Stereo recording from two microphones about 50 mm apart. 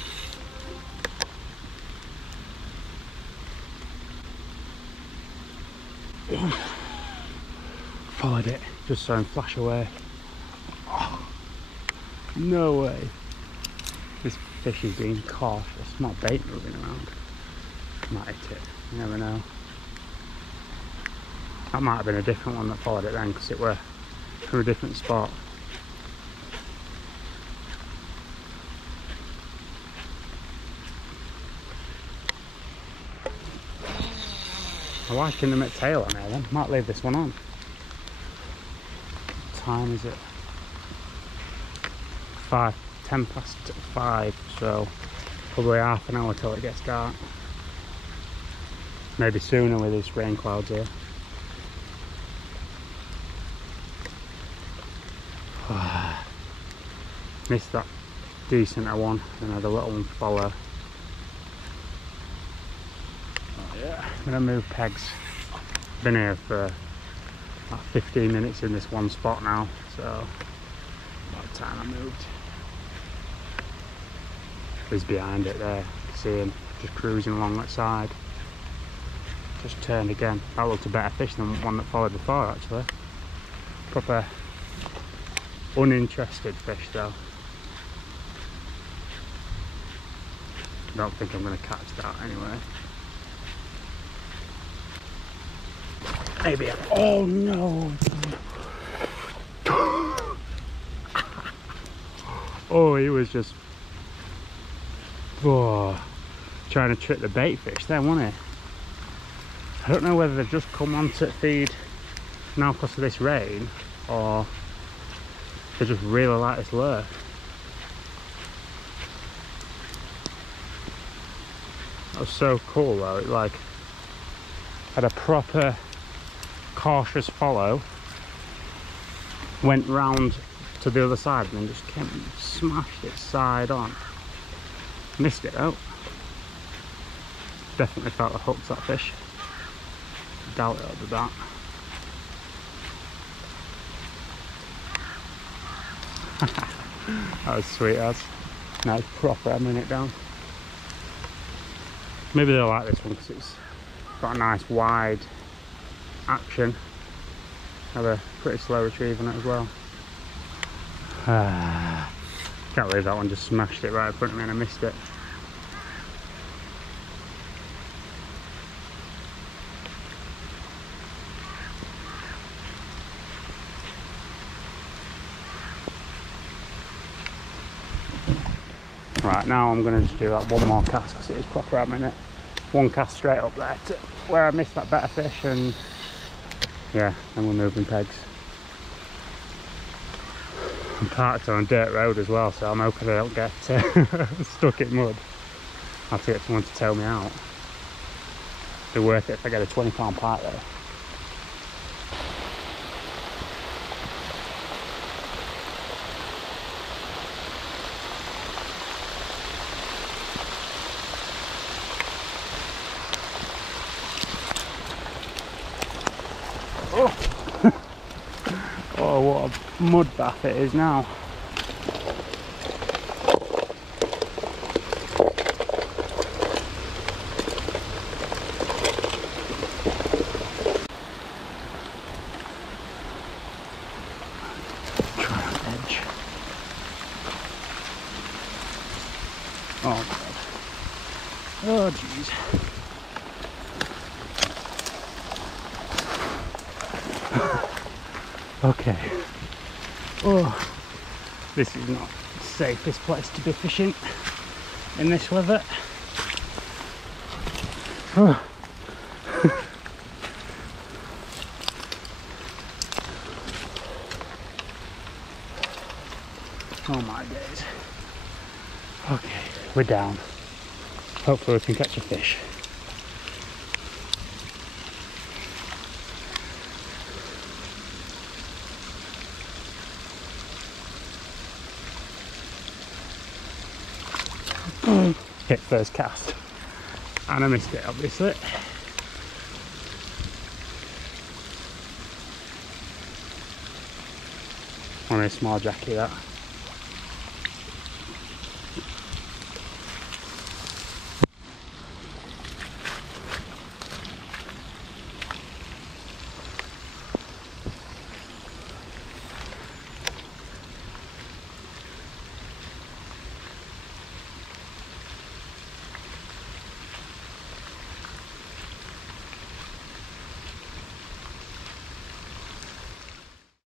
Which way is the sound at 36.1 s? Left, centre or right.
Centre.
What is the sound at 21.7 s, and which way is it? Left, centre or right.
Speech, centre.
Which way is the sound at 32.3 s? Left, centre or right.
Right.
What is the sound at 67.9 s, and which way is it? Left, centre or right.
Speech, right.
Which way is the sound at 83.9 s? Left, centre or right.
Centre.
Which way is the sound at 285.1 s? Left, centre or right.
Right.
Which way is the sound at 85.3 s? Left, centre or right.
Right.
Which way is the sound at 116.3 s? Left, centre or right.
Centre.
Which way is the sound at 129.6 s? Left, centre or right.
Right.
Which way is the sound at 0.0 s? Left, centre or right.
Right.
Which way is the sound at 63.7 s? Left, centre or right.
Centre.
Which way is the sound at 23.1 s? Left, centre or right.
Centre.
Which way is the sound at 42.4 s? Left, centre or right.
Centre.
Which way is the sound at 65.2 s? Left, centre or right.
Right.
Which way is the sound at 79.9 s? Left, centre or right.
Right.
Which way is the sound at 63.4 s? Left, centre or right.
Right.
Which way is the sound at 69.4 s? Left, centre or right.
Centre.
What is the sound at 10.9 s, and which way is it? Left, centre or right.
Pig, centre.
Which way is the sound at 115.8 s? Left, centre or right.
Centre.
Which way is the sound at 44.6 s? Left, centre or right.
Centre.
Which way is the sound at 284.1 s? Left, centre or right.
Right.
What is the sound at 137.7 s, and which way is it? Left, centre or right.
Speech, right.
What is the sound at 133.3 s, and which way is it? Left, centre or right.
Speech, centre.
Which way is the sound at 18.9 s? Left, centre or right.
Centre.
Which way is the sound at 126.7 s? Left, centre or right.
Centre.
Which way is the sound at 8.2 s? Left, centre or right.
Centre.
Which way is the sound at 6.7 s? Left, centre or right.
Centre.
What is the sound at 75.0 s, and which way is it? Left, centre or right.
Speech, centre.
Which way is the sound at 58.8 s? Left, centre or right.
Centre.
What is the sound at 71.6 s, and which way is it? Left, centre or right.
Speech, right.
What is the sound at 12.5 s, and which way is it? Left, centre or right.
Speech, centre.